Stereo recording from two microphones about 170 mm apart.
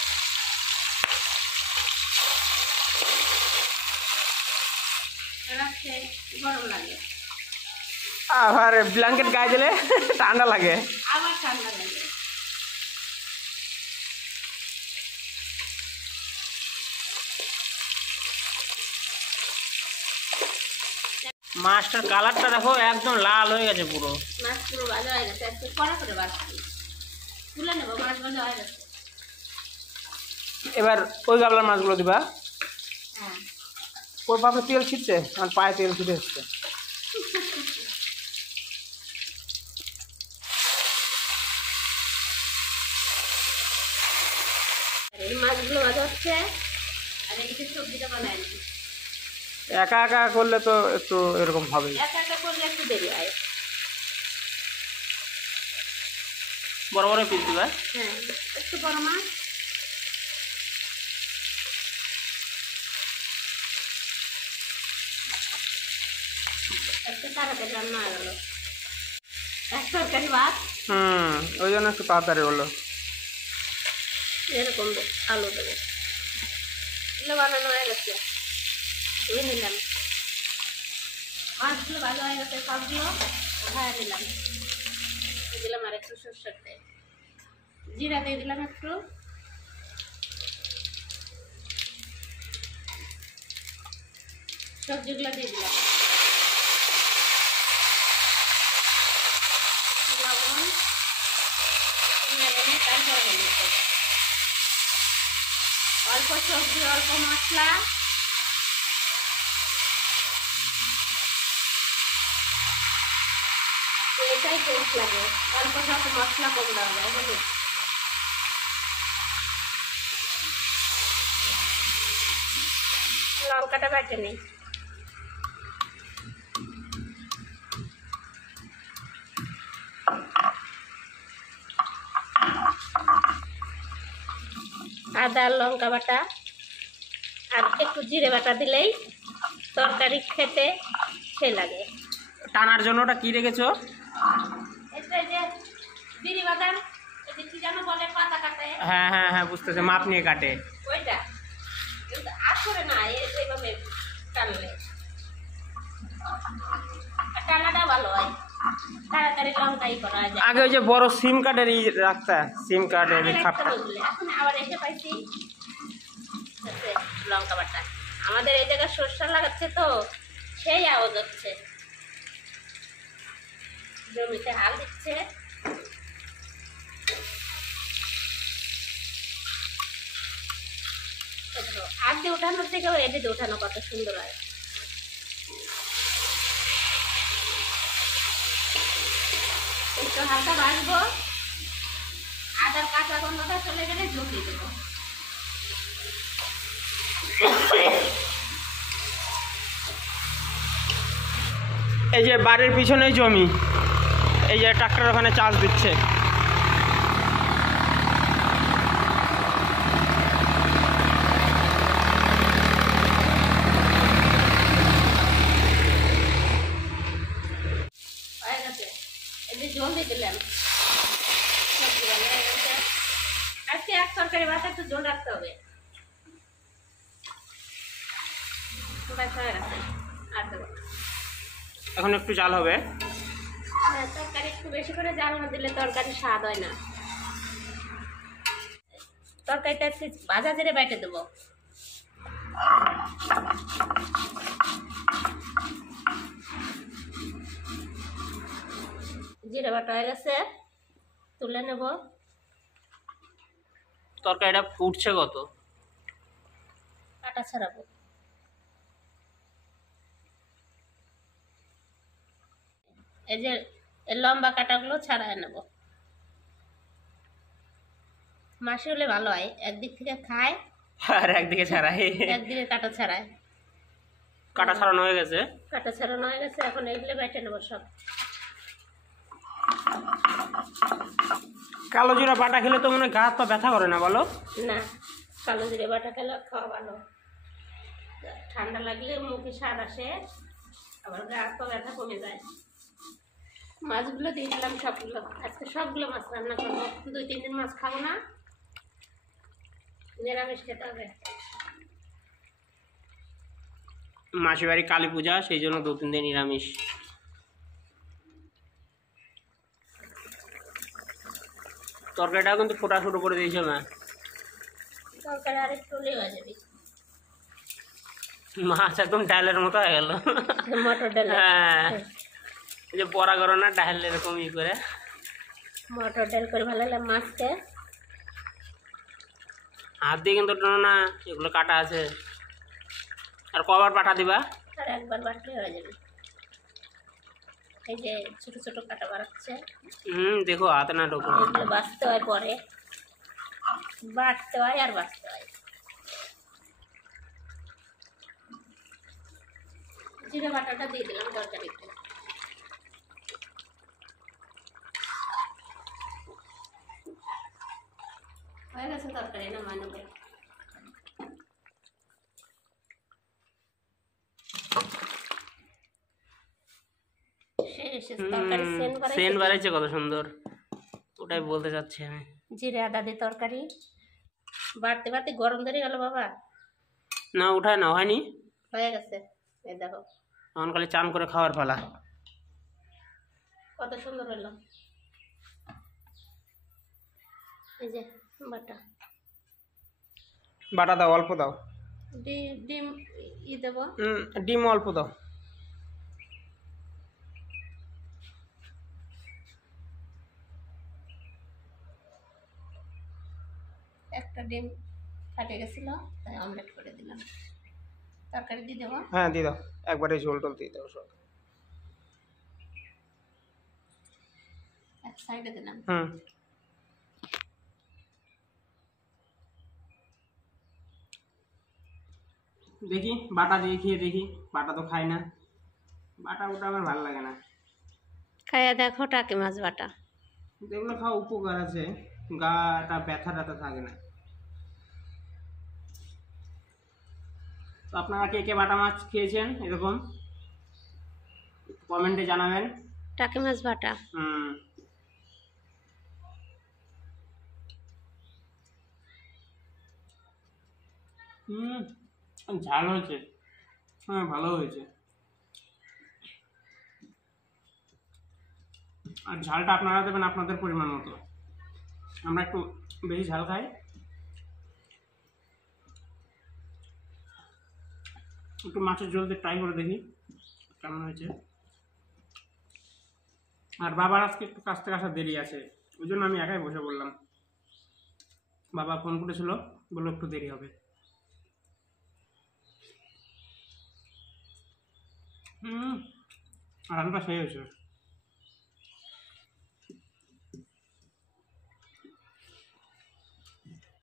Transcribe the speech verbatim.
আবার ব্ল্যাঙ্কেট গায়ে দিলে ঠান্ডা লাগে, আবার ঠান্ডা লাগে। মাছটার কালারটা দেখো একদম লাল হয়ে গেছে পুরো। মাছ পুরো ভাজা হয়ে গেছে, একটু কড়া করে ভাজছি, তুলে নেবো। মাছ ভাজা হয়ে গেছে। এবার ওই গাবলার মাছগুলো দিবা। হ্যাঁ, ওর বাপে তেল ছিটছে, আমার পায়ে তেল ছিটে এসছে। এই মাছগুলো ভাজা হচ্ছে আর এইদিকে সবজিটা বানাই নি। একা একা করলে তো একটু এরকম হবে, একা একা করলে একটু দেরি হয়। বড় বড় পিস দিবা। হ্যাঁ, একটু বড় মাছ। একটু তাড়াতাড়ি রান্না হয়ে গেল, এক তরকারি ভাত। হুম, ওই জন্য একটু তাড়াতাড়ি হলো। এরকম আলু দেবো, এগুলো বানানো হয়ে গেছে, ধুয়ে নিলাম। মাছগুলো ভালো হয়ে গেছে, সবগুলো ভাজা দিলাম। দিলাম আর একটু সরষের তেল, জিরা দিয়ে দিলাম একটু। সবজিগুলো দিয়ে দিলাম, লবণ, তারপরে অল্প সবজি, অল্প মশলা। এটাই টেস্ট লাগে, অল্প সাথে মশলা কম দেওয়া যায়। বুঝলি, লঙ্কাটা বেটে নেই। আদা লঙ্কা বাটা আর একটু জিরে বাটা দিলেই তরকারি খেতে সে লাগে। টানার জন্য ওটা কি রেখেছো? এটা যে বিড়ি বাদাম, এই যে কি জানো বলে পাতা কাটে। হ্যাঁ হ্যাঁ হ্যাঁ, বুঝতেছে, মাপ নিয়ে কাটে ওইটা। এটা আসরে না, এইভাবে টানলে টানাটা ভালো হয়, তাড়াতাড়ি লঙ্কাই করা যায়। আগে ওই যে বড় সিম কার্ডের ই রাখতা, সিম কার্ডের খাপটা। এখন আবার এসে পাইছি লঙ্কা বাটা। আমাদের এই জায়গায় সরষা লাগাচ্ছে তো সেই আওয়াজ হচ্ছে। জমিতে হাল দিচ্ছে। হাত দিয়ে উঠানোর থেকে এটি দিয়ে উঠানো কত সুন্দর হয়। একটু হালকা ভাজবো, আদার কাঁচা গন্ধটা চলে গেলে ঝুঁকিয়ে দেবো। এই যে বাড়ির পিছনে জমি, এই যে ট্রাক্টর ওখানে চাষ দিচ্ছে। জল দিয়ে দিলাম, আজকে এক তরকারি ভাত একটু জল রাখতে হবে। এখন একটু জাল হবে। তরকারি একটু বেশি করে জাল না দিলে তরকারি স্বাদ হয় না। তরকারিটা একটু ভাজা জিরে বেটে দেবো। জিরে বাটা হয়ে গেছে, তুলে নেব। তরকারিটা ফুটছে কত, কাটা ছাড়াবো। এই যে লম্বা কাটাগুলো ছাড়াই নেব। মাসি হলে ভালো হয়, একদিক থেকে খায় আর একদিকে ছাড়াই, একদিকে কাটা ছাড়ায়। কাটা ছাড়ানো হয়ে গেছে, কাটা ছাড়ানো হয়ে গেছে। এখন এগুলো বেটে নেব সব। কালো জিরা বাটা খেলে তো মনে হয় গা হাত পা ব্যথা করে না, বলো? না, কালো জিরা বাটা খেলে খাওয়া ভালো। ঠান্ডা লাগলে মুখে স্বাদ আসে, আবার গা হাত পা ব্যথা কমে যায়। মাছগুলো দিয়ে দিলাম সবগুলো। আজকে সবগুলো মাছ রান্না করবো, দুই তিন দিন মাছ খাবো না, নিরামিষ খেতে হবে। মাসির বাড়ি কালী পূজা, সেই জন্য দু তিন দিন নিরামিষ। তরকারিটা কিন্তু ফোটা শুরু করে দিয়েছে মা। তরকারি আরেক টলে হয়ে যাবে, মাছ একদম ডালের মতো হয়ে গেল, মটর ডাল। হ্যাঁ, এই যে বড়া করো না ডাল এরকম ই করে, মটর ডাল করে ভালো লাগে। মাছকে হাত দিয়ে কিন্তু না, এগুলো কাটা আছে। আর কবার বাটা দিবা? আর একবার বাটলে হয়ে যাবে। এই যে ছোট ছোট কাটা বাড়াচ্ছে। হুম, দেখো হাতে না ঢোকো, এগুলো বাছতে হয়, পরে বাটতে হয় আর বাছতে হয়। জিরা বাটাটা দিয়ে দিলাম তরকারিতে। হয়ে গেছে তরকারি, না মানবে। সেন বাড়াইছে কত সুন্দর, ওটাই বলতে চাচ্ছি আমি। জিরে আদা দিয়ে তরকারি বাড়তে বাড়তে গরম ধরে গেল বাবা। না উঠায় না, হয়নি, হয়ে গেছে। এই দেখো, এখন খালি চান করে খাওয়ার পালা। কত সুন্দর হলো। এই যে বাটা বাটা দাও, অল্প দাও। ডিম ই দেবো, ডিম অল্প দাও। একটা ডিম ফাটে গেছিল, তাই অমলেট করে দিলাম। তরকারি দিয়ে দেবো? হ্যাঁ দিয়ে দাও, একবারে ঝোল টোল দিয়ে দাও সব। এক সাইডে দিলাম। হুম, দেখি বাটা দিয়ে খেয়ে দেখি। বাটা তো খাই না, বাটা ওটা আমার ভালো লাগে না। খাইয়া দেখো টাকি মাছ বাটা, যেগুলো খাওয়া উপকার আছে, গাটা ব্যথা ট্যাথা থাকে না। তো আপনারা কে কে বাটা মাছ খেয়েছেন এরকম কমেন্টে জানাবেন। টাকি মাছ বাটা। হুম, হুম ঝাল হয়েছে, হ্যাঁ ভালো হয়েছে। আর ঝালটা আপনারা দেবেন আপনাদের পরিমাণ মতো। আমরা একটু বেশি ঝাল খাই। একটু মাছের ঝোল দিয়ে ট্রাই করে দেখি কেমন হয়েছে। আর বাবার আজকে একটু কাছ থেকে আসা দেরি আছে, ওই জন্য আমি একাই বসে বললাম। বাবা ফোন করেছিল, বললো একটু দেরি হবে। হুম, রান্নাটা সেই হয়েছে।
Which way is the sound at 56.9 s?
5° left (ahead or behind).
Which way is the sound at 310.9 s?
25° right (ahead or behind).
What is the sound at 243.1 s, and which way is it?
Dog, 30° right (ahead or behind).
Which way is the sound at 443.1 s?
5° right (ahead or behind).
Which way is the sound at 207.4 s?
10° left (ahead or behind).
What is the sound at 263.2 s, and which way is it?
A woman's voice, centre (ahead or behind).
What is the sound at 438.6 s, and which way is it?
Speech, 20° right (ahead or behind).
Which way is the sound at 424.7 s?
5° left (ahead or behind).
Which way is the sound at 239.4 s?
10° right (ahead or behind).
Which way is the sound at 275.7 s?
20° right (ahead or behind).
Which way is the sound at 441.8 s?
20° right (ahead or behind).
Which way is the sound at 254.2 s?
5° right (ahead or behind).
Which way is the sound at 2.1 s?
35° right (ahead or behind).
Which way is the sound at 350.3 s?
15° left (ahead or behind).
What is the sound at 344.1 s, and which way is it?
Speech, 15° right (ahead or behind).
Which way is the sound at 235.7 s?
10° left (ahead or behind).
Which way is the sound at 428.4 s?
Centre (ahead or behind).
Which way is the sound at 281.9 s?
10° right (ahead or behind).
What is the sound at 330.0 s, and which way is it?
Speech, 5° right (ahead or behind).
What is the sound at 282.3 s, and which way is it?
A man's voice, 10° right (ahead or behind).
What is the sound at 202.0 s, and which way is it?
Speech, 10° right (ahead or behind).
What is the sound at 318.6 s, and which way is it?
Speech, 5° right (ahead or behind).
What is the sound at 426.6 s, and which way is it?
A woman's voice, 5° right (ahead or behind).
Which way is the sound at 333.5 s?
5° right (ahead or behind).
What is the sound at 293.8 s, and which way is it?
A woman's voice, 10° left (ahead or behind).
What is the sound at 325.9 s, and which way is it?
A woman's voice, 25° right (ahead or behind).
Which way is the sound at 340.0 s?
Centre (ahead or behind).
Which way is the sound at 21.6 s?
5° left (ahead or behind).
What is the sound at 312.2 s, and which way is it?
Speech, 5° right (ahead or behind).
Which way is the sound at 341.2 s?
15° right (ahead or behind).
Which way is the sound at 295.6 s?
10° left (ahead or behind).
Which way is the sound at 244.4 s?
15° right (ahead or behind).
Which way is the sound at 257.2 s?
25° right (ahead or behind).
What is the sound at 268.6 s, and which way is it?
A woman's voice, 5° right (ahead or behind).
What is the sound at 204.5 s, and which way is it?
Speech, 5° right (ahead or behind).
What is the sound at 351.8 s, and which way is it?
Water, 45° right (ahead or behind).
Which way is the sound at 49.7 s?
10° right (ahead or behind).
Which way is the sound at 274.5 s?
Centre (ahead or behind).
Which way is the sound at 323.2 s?
5° right (ahead or behind).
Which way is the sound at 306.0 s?
10° right (ahead or behind).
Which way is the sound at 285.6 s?
15° right (ahead or behind).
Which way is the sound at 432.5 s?
20° right (ahead or behind).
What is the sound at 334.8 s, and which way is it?
Speech, 15° right (ahead or behind).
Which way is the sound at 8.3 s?
5° right (ahead or behind).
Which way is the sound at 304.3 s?
15° right (ahead or behind).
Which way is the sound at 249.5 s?
20° right (ahead or behind).